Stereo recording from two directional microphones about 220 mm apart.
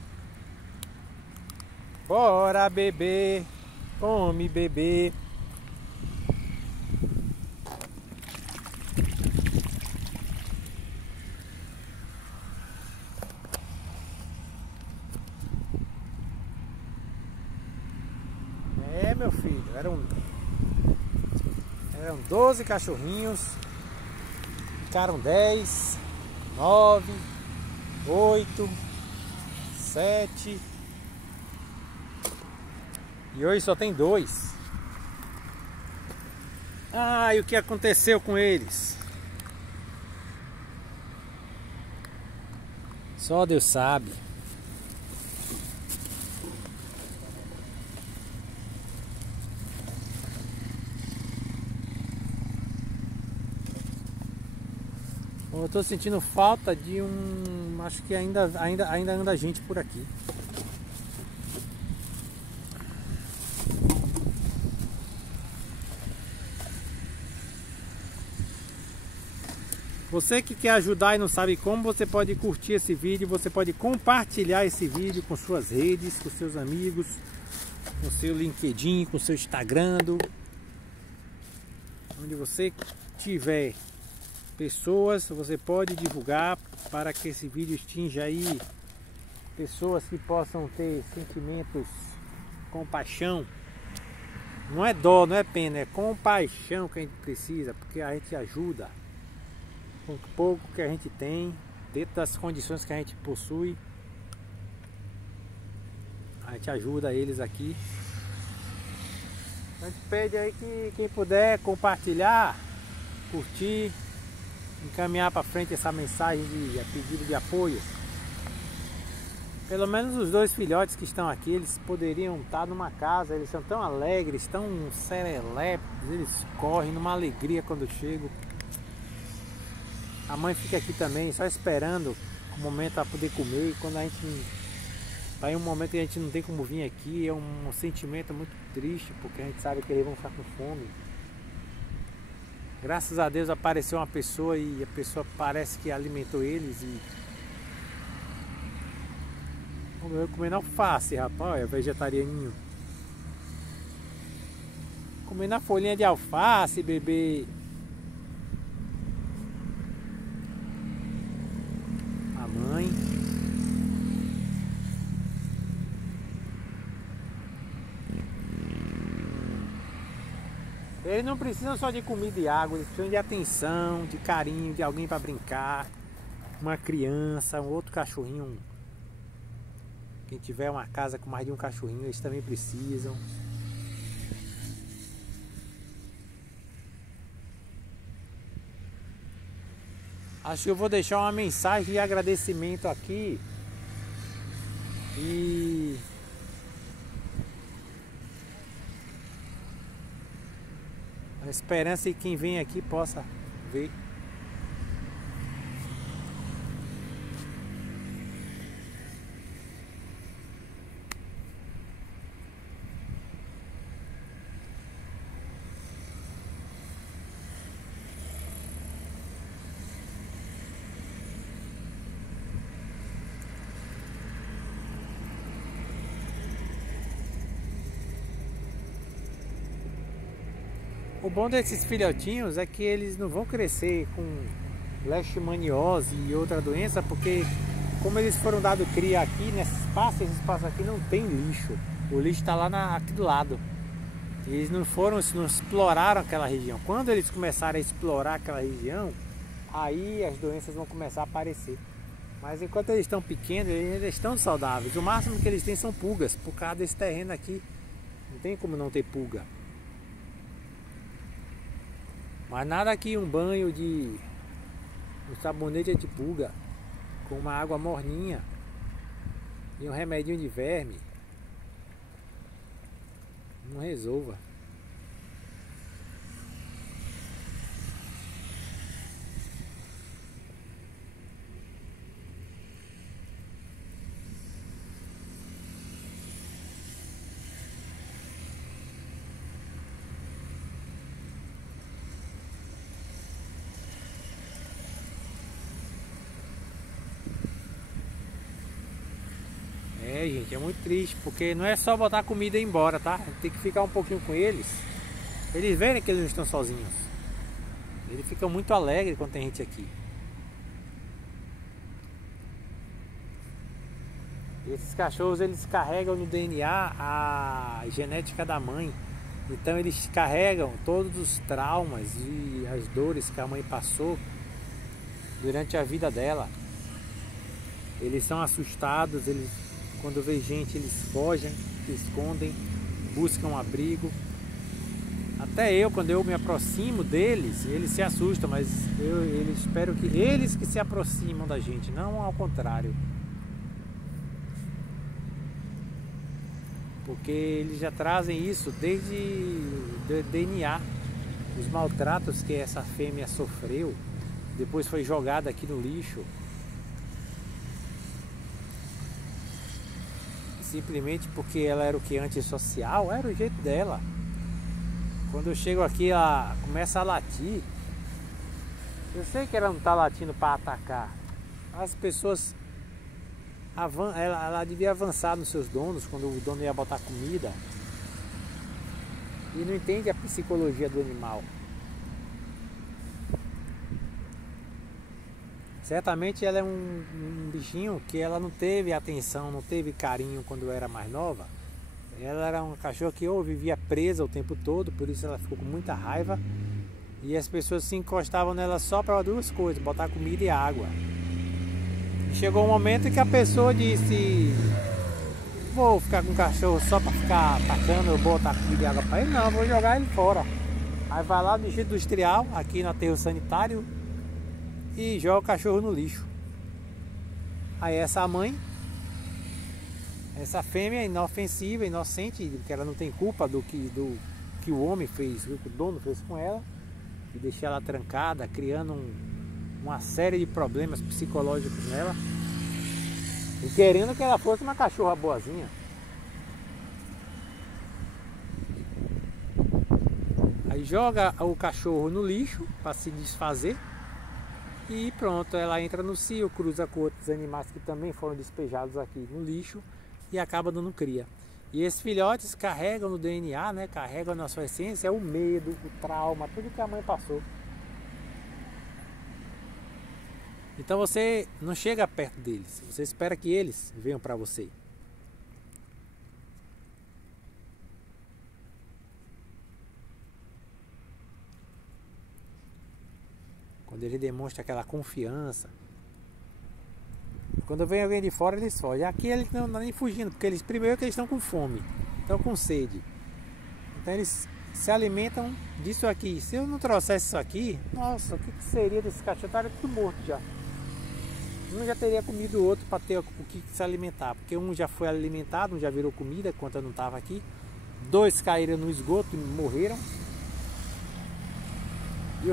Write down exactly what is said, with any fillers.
Bora, bebê. Come, bebê. É, meu filho, eram, eram doze cachorrinhos, ficaram dez, nove, oito, sete, e hoje só tem dois. Ah, e o que aconteceu com eles? Só Deus sabe. Eu tô sentindo falta de um... Acho que ainda, ainda, ainda anda gente por aqui. Você que quer ajudar e não sabe como, você pode curtir esse vídeo, você pode compartilhar esse vídeo com suas redes, com seus amigos, com seu LinkedIn, com seu Instagram, onde você tiver pessoas, você pode divulgar para que esse vídeo atinja aí pessoas que possam ter sentimentos, compaixão. Não é dó, não é pena, é compaixão que a gente precisa, porque a gente ajuda com o pouco que a gente tem, dentro das condições que a gente possui. A gente ajuda eles aqui. A gente pede aí que quem puder compartilhar, curtir, encaminhar para frente essa mensagem de a pedido de apoio. Pelo menos os dois filhotes que estão aqui, eles poderiam estar numa casa. Eles são tão alegres, tão serelepes, eles correm numa alegria quando eu chego. A mãe fica aqui também, só esperando o momento para poder comer. E quando a gente vai um momento que a gente não tem como vir aqui, é um sentimento muito triste, porque a gente sabe que eles vão ficar com fome. Graças a Deus apareceu uma pessoa e a pessoa parece que alimentou eles. E vamos comendo alface, rapaz, é vegetarianinho. Comendo a folhinha de alface, bebê. A mãe. Eles não precisam só de comida e água, eles precisam de atenção, de carinho, de alguém para brincar. Uma criança, um outro cachorrinho. Quem tiver uma casa com mais de um cachorrinho, eles também precisam. Acho que eu vou deixar uma mensagem de agradecimento aqui. E... a esperança de quem vem aqui possa ver. O bom desses filhotinhos é que eles não vão crescer com leishmaniose e outra doença, porque como eles foram dados cria aqui nesse espaço, esse espaço aqui não tem lixo. O lixo está lá na, aqui do lado. Eles não foram, não exploraram aquela região. Quando eles começarem a explorar aquela região, aí as doenças vão começar a aparecer. Mas enquanto eles estão pequenos, eles estão saudáveis. O máximo que eles têm são pulgas, por causa desse terreno aqui. Não tem como não ter pulga. Mas nada que um banho de um sabonete de pulga com uma água morninha e um remedinho de verme não resolva. É, gente, é muito triste, porque não é só botar a comida e ir embora, tá? Tem que ficar um pouquinho com eles. Eles verem que eles não estão sozinhos. Eles ficam muito alegres quando tem gente aqui. Esses cachorros, eles carregam no D N A a genética da mãe. Então eles carregam todos os traumas e as dores que a mãe passou durante a vida dela. Eles são assustados, eles... Quando vê gente, eles fogem, se escondem, buscam abrigo. Até eu, quando eu me aproximo deles, eles se assustam, mas eu, eu espero que eles que se aproximam da gente, não ao contrário. Porque eles já trazem isso desde o D N A. Os maltratos que essa fêmea sofreu, depois foi jogada aqui no lixo. Simplesmente porque ela era o que antissocial, era o jeito dela. Quando eu chego aqui, ela começa a latir. Eu sei que ela não está latindo para atacar. As pessoas, ela, ela devia avançar nos seus donos quando o dono ia botar comida. E não entende a psicologia do animal. Certamente ela é um, um bichinho que ela não teve atenção, não teve carinho quando era mais nova. Ela era uma cachorra que ou vivia presa o tempo todo, por isso ela ficou com muita raiva. E as pessoas se encostavam nela só para duas coisas, botar comida e água. E chegou um momento que a pessoa disse: vou ficar com o cachorro só para ficar atacando, eu vou botar comida e água para ele? Não, vou jogar ele fora. Aí vai lá no lixo industrial, aqui no aterro sanitário, e joga o cachorro no lixo. Aí essa mãe, essa fêmea inofensiva, inocente, porque ela não tem culpa do que, do que o homem fez, do que o dono fez com ela, e deixar ela trancada, criando um, uma série de problemas psicológicos nela, e querendo que ela fosse uma cachorra boazinha. Aí joga o cachorro no lixo para se desfazer. E pronto, ela entra no cio, cruza com outros animais que também foram despejados aqui no lixo e acaba dando cria. E esses filhotes carregam no D N A, né, carregam na sua essência o medo, o trauma, tudo que a mãe passou. Então você não chega perto deles, você espera que eles venham para você. Quando ele demonstra aquela confiança. Quando vem alguém de fora, eles fogem. Aqui eles não estão nem fugindo, porque eles, primeiro que eles estão com fome, estão com sede. Então eles se alimentam disso aqui. Se eu não trouxesse isso aqui, nossa, o que seria desse cachorro? Estaria tudo morto já. Um já teria comido o outro para ter o que se alimentar. Porque um já foi alimentado, um já virou comida enquanto eu não estava aqui. Dois caíram no esgoto e morreram.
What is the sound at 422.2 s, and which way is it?
Speech, 25° right (ahead or behind).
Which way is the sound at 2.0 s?
5° right (ahead or behind).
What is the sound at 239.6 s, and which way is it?
Speech, 10° left (ahead or behind).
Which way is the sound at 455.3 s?
10° left (ahead or behind).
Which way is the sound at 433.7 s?
10° left (ahead or behind).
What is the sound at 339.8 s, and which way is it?
Speech, 5° left (ahead or behind).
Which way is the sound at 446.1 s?
20° right (ahead or behind).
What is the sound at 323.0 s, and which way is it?
Speech, 5° left (ahead or behind).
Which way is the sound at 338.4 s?
Centre (ahead or behind).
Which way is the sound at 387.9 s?
5° right (ahead or behind).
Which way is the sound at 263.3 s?
10° left (ahead or behind).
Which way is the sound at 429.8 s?
10° right (ahead or behind).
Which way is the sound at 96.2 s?
5° left (ahead or behind).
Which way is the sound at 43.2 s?
20° right (ahead or behind).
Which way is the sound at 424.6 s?
10° right (ahead or behind).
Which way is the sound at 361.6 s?
Centre (ahead or behind).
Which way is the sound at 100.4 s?
10° left (ahead or behind).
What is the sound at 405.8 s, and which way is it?
Speech, centre (ahead or behind).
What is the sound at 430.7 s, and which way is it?
Speech, centre (ahead or behind).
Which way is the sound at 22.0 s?
15° right (ahead or behind).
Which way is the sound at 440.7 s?
Centre (ahead or behind).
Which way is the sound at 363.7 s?
5° right (ahead or behind).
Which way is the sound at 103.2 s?
10° right (ahead or behind).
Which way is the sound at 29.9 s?
30° right (ahead or behind).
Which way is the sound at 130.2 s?
10° left (ahead or behind).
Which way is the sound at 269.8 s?
10° left (ahead or behind).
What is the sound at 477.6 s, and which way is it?
Speech, 10° right (ahead or behind).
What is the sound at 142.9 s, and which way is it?
Speech, 5° left (ahead or behind).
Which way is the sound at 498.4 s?
5° right (ahead or behind).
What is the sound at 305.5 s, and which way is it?
Speech, 5° left (ahead or behind).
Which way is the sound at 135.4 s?
Centre (ahead or behind).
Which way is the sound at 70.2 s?
5° left (ahead or behind).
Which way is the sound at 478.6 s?
15° right (ahead or behind).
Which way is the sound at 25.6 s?
10° right (ahead or behind).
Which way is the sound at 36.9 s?
10° left (ahead or behind).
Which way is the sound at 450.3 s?
5° right (ahead or behind).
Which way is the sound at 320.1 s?
5° left (ahead or behind).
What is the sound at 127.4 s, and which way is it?
Speech, 25° right (ahead or behind).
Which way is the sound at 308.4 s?
Centre (ahead or behind).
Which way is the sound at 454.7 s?
Centre (ahead or behind).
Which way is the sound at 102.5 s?
25° right (ahead or behind).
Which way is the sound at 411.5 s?
10° left (ahead or behind).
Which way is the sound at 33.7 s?
25° left (ahead or behind).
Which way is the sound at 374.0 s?
5° left (ahead or behind).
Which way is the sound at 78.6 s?
20° right (ahead or behind).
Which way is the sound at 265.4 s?
10° left (ahead or behind).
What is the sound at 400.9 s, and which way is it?
Vehicle, 45° right (ahead or behind).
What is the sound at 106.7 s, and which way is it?
Speech, 5° left (ahead or behind).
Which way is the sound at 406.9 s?
Centre (ahead or behind).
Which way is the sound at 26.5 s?
20° right (ahead or behind).